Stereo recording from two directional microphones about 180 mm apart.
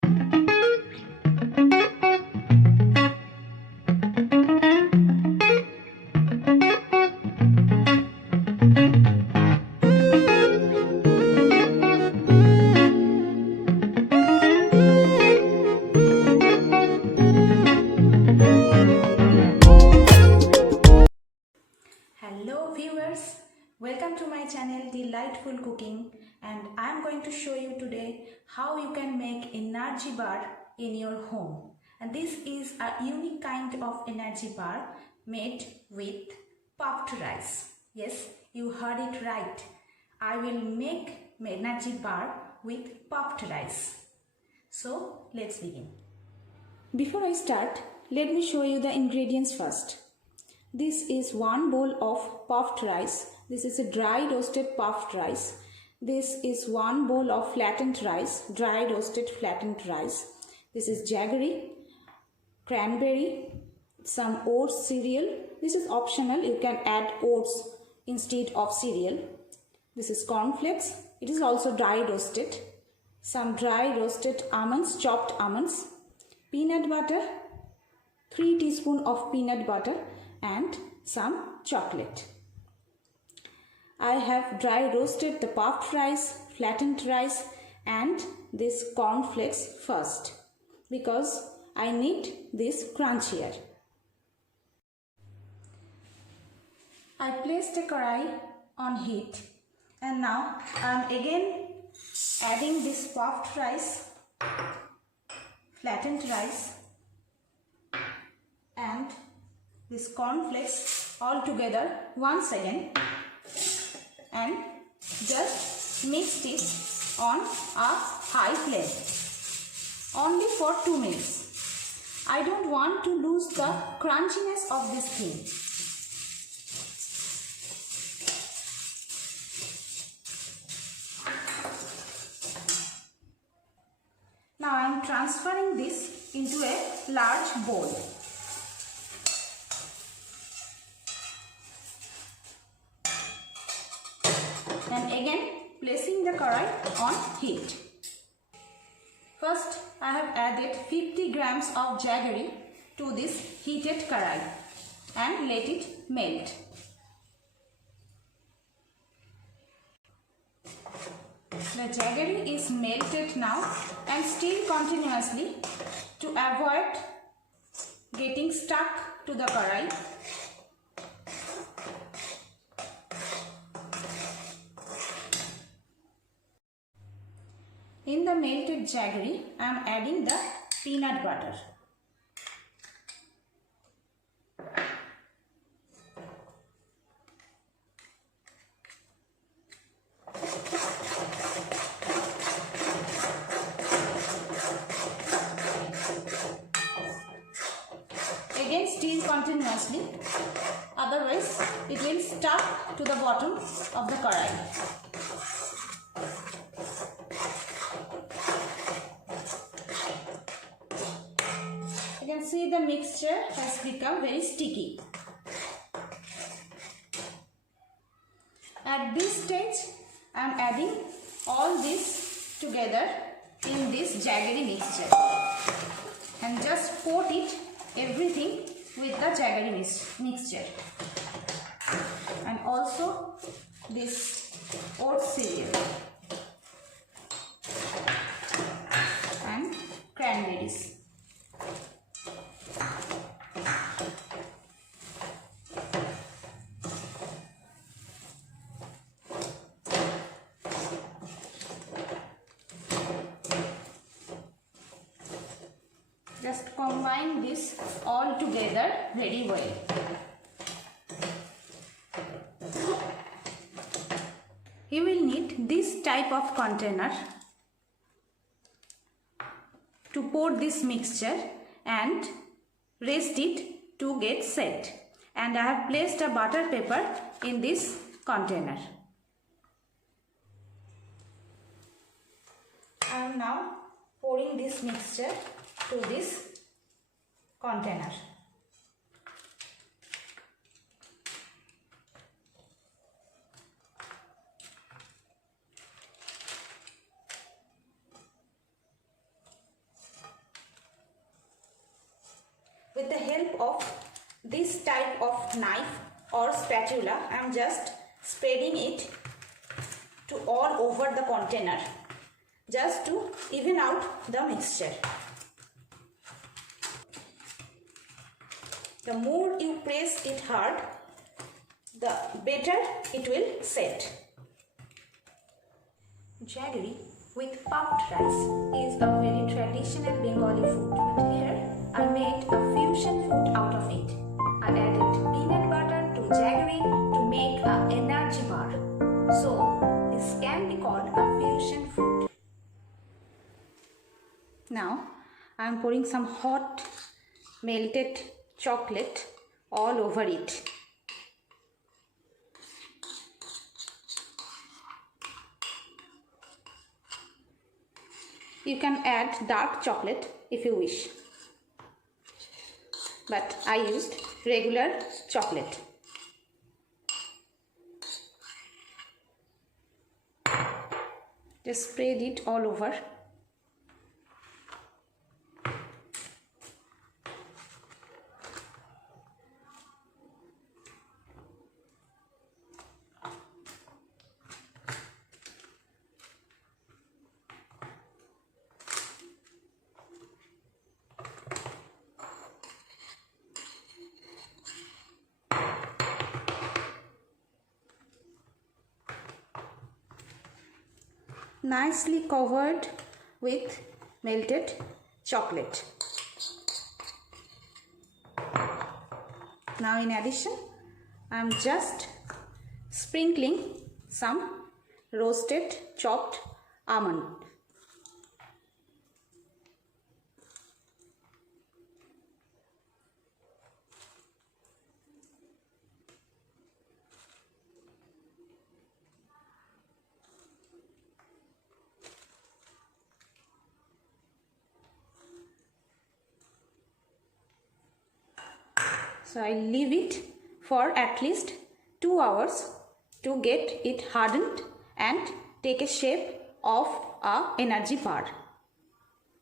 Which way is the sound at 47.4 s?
30° left (ahead or behind).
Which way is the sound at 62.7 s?
30° left (ahead or behind).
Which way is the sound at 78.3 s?
30° left (ahead or behind).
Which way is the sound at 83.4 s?
30° left (ahead or behind).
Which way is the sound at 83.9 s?
35° left (ahead or behind).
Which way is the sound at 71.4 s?
30° left (ahead or behind).